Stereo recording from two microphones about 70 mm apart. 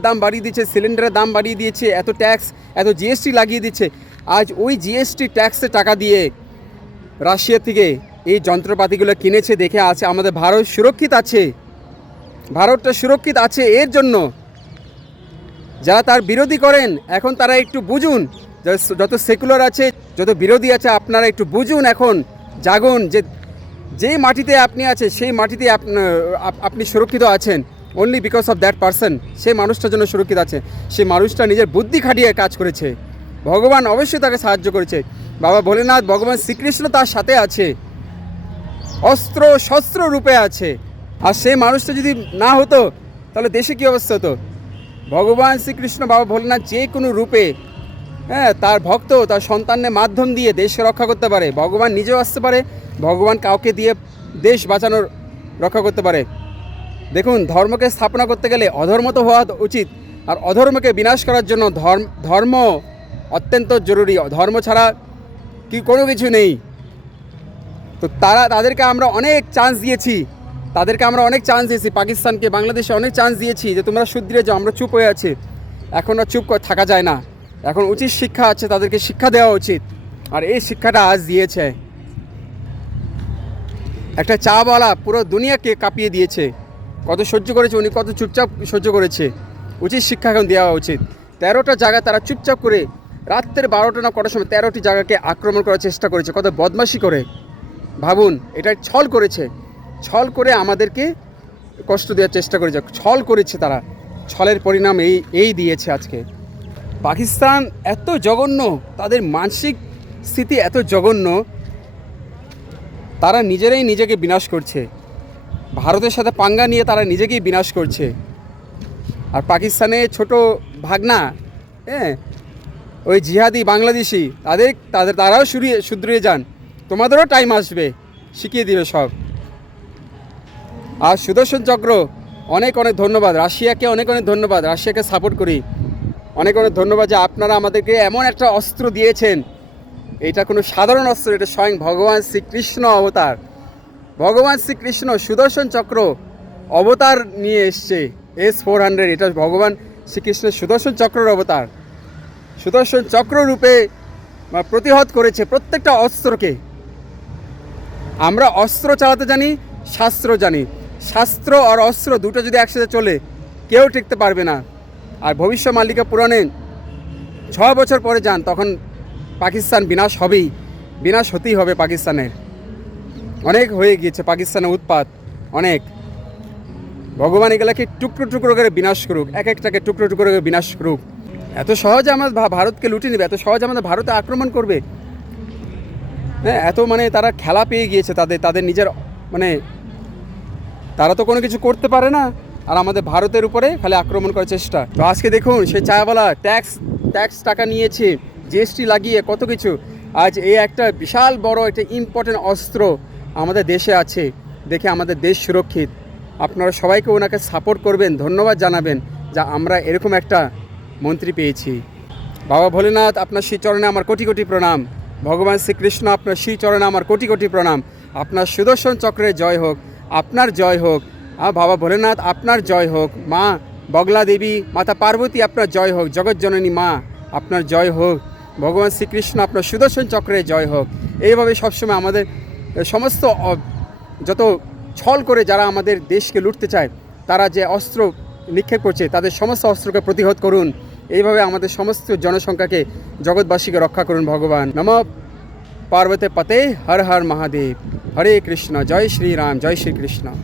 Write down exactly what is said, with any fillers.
দাম বাড়িয়ে দিচ্ছে, সিলিন্ডারের দাম বাড়িয়ে দিয়েছে, এত ট্যাক্স, এত জিএসটি লাগিয়ে দিচ্ছে। আজ ওই জিএসটি ট্যাক্সের টাকা দিয়ে রাশিয়া থেকে এই যন্ত্রপাতিগুলো কিনেছে দেখে আছে আমাদের ভারত সুরক্ষিত আছে, ভারতটা সুরক্ষিত আছে। এর জন্য যারা তার বিরোধী করেন এখন তারা একটু বুঝুন, যত সেকুলার আছে, যত বিরোধী আছে, আপনারা একটু বুঝুন, এখন জাগুন যে যেই মাটিতে আপনি আছে সেই মাটিতে আপনি সুরক্ষিত আছেন only because of that person. সেই মানুষটার জন্য সুরক্ষিত আছে, সেই মানুষটা নিজের বুদ্ধি খাটিয়ে কাজ করেছে, ভগবান অবশ্যই তাকে সাহায্য করেছে, বাবা ভোলেনাথ, ভগবান শ্রীকৃষ্ণ তার সাথে আছে, অস্ত্র শস্ত্র রূপে আছে। আর সেই মানুষটা যদি না হতো তাহলে দেশে কী অবস্থা হতো? ভগবান শ্রীকৃষ্ণ বাবা ভোলেনাথ যে কোনো রূপে, হ্যাঁ, তার ভক্ত তার সন্তানের মাধ্যম দিয়ে দেশকে রক্ষা করতে পারে। ভগবান নিজেও আসতে পারে, ভগবান কাউকে দিয়ে দেশ বাঁচানোর রক্ষা করতে পারে। দেখুন, ধর্মকে স্থাপনা করতে গেলে অধর্ম তো হওয়া উচিত, আর অধর্মকে বিনাশ করার জন্য ধর্ম ধর্ম অত্যন্ত জরুরি। ধর্ম ছাড়া কি কোনো কিছু নেই। তো তারা তাদেরকে আমরা অনেক চান্স দিয়েছি, তাদেরকে আমরা অনেক চান্স দিয়েছি, পাকিস্তানকে, বাংলাদেশে অনেক চান্স দিয়েছি যে তোমরা শুধরে যাও, আমরা চুপ হয়ে আছি। এখন আর চুপ থাকা যায় না, এখন উচিত শিক্ষা আছে, তাদেরকে শিক্ষা দেওয়া উচিত। আর এই শিক্ষাটা আজ দিয়েছে একটা চাওয়ালা, পুরো দুনিয়াকে কাঁপিয়ে দিয়েছে। কত সহ্য করেছে উনি, কত চুপচাপ সহ্য করেছে। উচিত শিক্ষা এখন দেওয়া উচিত। তেরোটা জায়গা তারা চুপচাপ করে রাত্রের বারোটা না কটার সময় তেরোটি জায়গাকে আক্রমণ করার চেষ্টা করেছে, কত বদমাশি করে। ভাবুন, এটা ছল করেছে, ছল করে আমাদেরকে কষ্ট দেওয়ার চেষ্টা করেছে, ছল করেছে তারা। ছলের পরিণাম এই এই দিয়েছে আজকে। পাকিস্তান এত জঘন্য, তাদের মানসিক স্থিতি এত জঘন্য, তারা নিজেরাই নিজেকে বিনাশ করছে। ভারতের সাথে পাঙ্গা নিয়ে তারা নিজেকেই বিনাশ করছে। আর পাকিস্তানে ছোট ভাগনা, হ্যাঁ, ওই জিহাদি বাংলাদেশি, তাদের তাদের তারাও শুরিয়ে শুধরে যান, তোমাদেরও টাইম আসবে, শিখিয়ে দিবে সব। আর সুদর্শন চক্র, অনেক অনেক ধন্যবাদ রাশিয়াকে, অনেক অনেক ধন্যবাদ, রাশিয়াকে সাপোর্ট করি, অনেক অনেক ধন্যবাদ যে আপনারা আমাদেরকে এমন একটা অস্ত্র দিয়েছেন। এটা কোনো সাধারণ অস্ত্র, এটা স্বয়ং ভগবান শ্রীকৃষ্ণ অবতার। ভগবান শ্রীকৃষ্ণ সুদর্শন চক্র অবতার নিয়ে এসছে, এস ফোর হান্ড্রেড, এটা ভগবান শ্রীকৃষ্ণের সুদর্শন চক্রের অবতার। সুদর্শন চক্র রূপে প্রতিহত করেছে প্রত্যেকটা অস্ত্রকে। আমরা অস্ত্র চালাতে জানি, শাস্ত্র জানি। শাস্ত্র আর অস্ত্র দুটো যদি একসাথে চলে কেউ টিকতে পারবে না। আর ভবিষ্য মালিকা পুরাণে ছ বছর পরে যান, তখন পাকিস্তান বিনাশ হবেই, বিনাশ হতেই হবে পাকিস্তানের। অনেক হয়ে গিয়েছে পাকিস্তানের উৎপাত, অনেক। ভগবান এগুলোকে টুকরো টুকরো করে বিনাশ করুক, এক একটাকে টুকরো টুকরো করে বিনাশ করুক। এত সহজে আমাদের ভারতকে লুটে নেবে, এত সহজে আমাদের ভারতে আক্রমণ করবে, হ্যাঁ, এত মানে তারা খেলা পেয়ে গিয়েছে তাদের তাদের নিজের, মানে তারা তো কোনো কিছু করতে পারে না, আর আমাদের ভারতের উপরে খালি আক্রমণ করার চেষ্টা। তো আজকে দেখুন, সেই চায়ওয়ালা ট্যাক্স ট্যাক্স টাকা নিয়েছে, জিএসটি লাগিয়ে কত কিছু। আজ এই একটা বিশাল বড় একটা ইম্পর্টেন্ট অস্ত্র আমাদের দেশে আছে, দেখে আমাদের দেশ সুরক্ষিত। আপনারা সবাইকে ওনাকে সাপোর্ট করবেন, ধন্যবাদ জানাবেন যা আমরা এরকম একটা মন্ত্রী পেয়েছি। বাবা ভোলেনাথ, আপনার শ্রীচরণে আমার কোটি কোটি প্রণাম। ভগবান শ্রীকৃষ্ণ, আপনার শ্রীচরণে আমার কোটি কোটি প্রণাম। আপনার সুদর্শন চক্রের জয় হোক, আপনার জয় হোক। আর বাবা ভোলেনাথ, আপনার জয় হোক। মা বগলা দেবী, মাতা পার্বতী, আপনার জয় হোক। জগৎজননী মা, আপনার জয় হোক। ভগবান শ্রীকৃষ্ণ, আপনার সুদর্শন চক্রের জয় হোক। এইভাবে সবসময় আমাদের সমস্ত যত ছল করে যারা আমাদের দেশকে লুটতে চায়, তারা যে অস্ত্র নিক্ষেপ করছে, তাদের সমস্ত অস্ত্রকে প্রতিহত করুন। এইভাবে আমাদের সমস্ত জনসংখ্যাকে, জগৎবাসীকে রক্ষা করুন ভগবান। নমঃ পার্বতী পতে, হর হর মহাদেব। হরে কৃষ্ণ। জয় শ্রীরাম, জয় শ্রীকৃষ্ণ।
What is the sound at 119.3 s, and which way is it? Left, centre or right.
Speech, left.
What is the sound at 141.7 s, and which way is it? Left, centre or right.
A man's voice, left.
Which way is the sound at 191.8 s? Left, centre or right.
Left.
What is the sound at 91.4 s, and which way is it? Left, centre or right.
Speech, left.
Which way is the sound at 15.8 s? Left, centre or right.
Left.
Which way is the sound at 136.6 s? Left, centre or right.
Left.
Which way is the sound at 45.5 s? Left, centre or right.
Left.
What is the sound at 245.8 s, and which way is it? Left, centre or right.
A man's voice, left.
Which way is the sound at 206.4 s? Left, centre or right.
Left.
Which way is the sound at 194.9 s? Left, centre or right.
Left.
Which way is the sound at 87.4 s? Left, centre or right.
Left.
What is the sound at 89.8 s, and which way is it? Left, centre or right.
Speech, left.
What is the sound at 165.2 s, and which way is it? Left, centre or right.
A woman's voice, left.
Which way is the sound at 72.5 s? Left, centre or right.
Left.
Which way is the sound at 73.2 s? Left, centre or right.
Left.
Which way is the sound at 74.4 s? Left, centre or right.
Left.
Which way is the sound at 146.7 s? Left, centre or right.
Left.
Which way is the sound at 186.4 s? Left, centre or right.
Left.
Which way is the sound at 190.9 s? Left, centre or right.
Left.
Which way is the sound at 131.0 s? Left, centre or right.
Left.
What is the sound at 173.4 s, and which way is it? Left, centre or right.
A woman's voice, left.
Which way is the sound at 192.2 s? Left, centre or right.
Left.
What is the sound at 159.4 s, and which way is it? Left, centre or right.
A woman's voice, left.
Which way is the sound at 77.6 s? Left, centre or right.
Left.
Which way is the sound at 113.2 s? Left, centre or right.
Left.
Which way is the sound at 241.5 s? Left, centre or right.
Left.